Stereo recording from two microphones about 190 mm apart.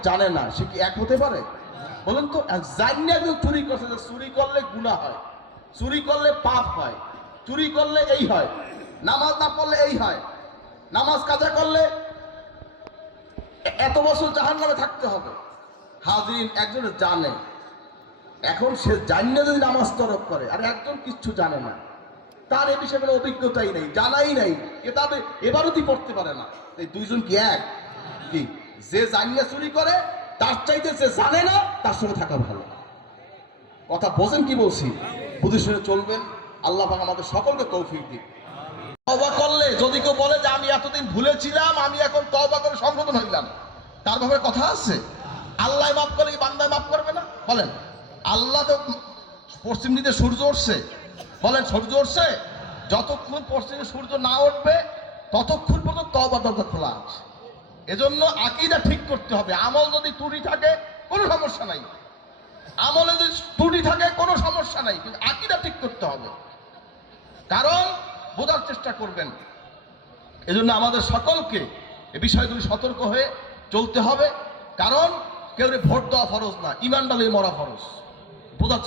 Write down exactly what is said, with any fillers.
জানে না, সে কি এক হতে পারে? বলেন তো। জানিয়ে একজন চুরি করছে, যে চুরি করলে গুনাহ হয়, চুরি করলে পাপ হয়, চুরি করলে এই হয়, নামাজ না পড়লে এই হয়, নামাজ কাজা করলে এত বছর জাহান্নামে থাকতে হবে। হাজির একজন জানে, এখন সে জানিয়ে যদি নামাজ তরক করে, আর একজন কিচ্ছু জানে না, তার এ বিষয়ে কোনো অভিজ্ঞতাই নেই, জানাই নাই, কিতাবে এবারও পড়তে পারে না, এই দুইজন কি এক? কি যে জানিয়ে চুরি করে তার চাইতে যে জানে না তার সঙ্গে থাকা ভালো। কথা বোঝেন কি বলছি? বুঝে শুনে চলবেন। আল্লাহ পাক আমাদের সকলকে তৌফিক দিক। তওবা করলে যদি কেউ বলে যে আমি এতদিন ভুলেছিলাম, আমি এখন তওবা করে সংশোধন হইলাম, তার ব্যাপারে কথা আছে? আল্লাহ মাফ করলে কি বান্দায় মাফ করবে না? বলেন। আল্লাহ তো পশ্চিম দিকে সূর্য উঠছে, বলেন সূর্য উঠছে, যতক্ষণ পশ্চিমে সূর্য না উঠবে ততক্ষণ পর্যন্ত তওবার দরজা খোলা আছে। এজন্য আকীদা ঠিক করতে হবে। আমল যদি ত্রুটি থাকে কোনো সমস্যা নাই, আমলে যদি ত্রুটি থাকে কোনো সমস্যা নাই, কিন্তু আকীদা ঠিক করতে হবে। কারণ বোঝার চেষ্টা করবেন, এজন্য আমাদের সকলকে এই বিষয়গুলি সতর্ক হয়ে চলতে হবে। কারণ কেউ ভোট দেওয়া ফরজ না, ইমান ডালে মরা ফরজ। বোঝার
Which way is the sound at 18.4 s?
60° left (ahead or behind).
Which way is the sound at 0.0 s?
65° left (ahead or behind).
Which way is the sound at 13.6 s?
75° left (ahead or behind).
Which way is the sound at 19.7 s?
60° left (ahead or behind).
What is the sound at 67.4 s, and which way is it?
A man's voice, 70° left (ahead or behind).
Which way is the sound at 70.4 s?
70° left (ahead or behind).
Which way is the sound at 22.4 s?
60° left (ahead or behind).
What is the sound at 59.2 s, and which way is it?
A man's voice, 70° left (ahead or behind).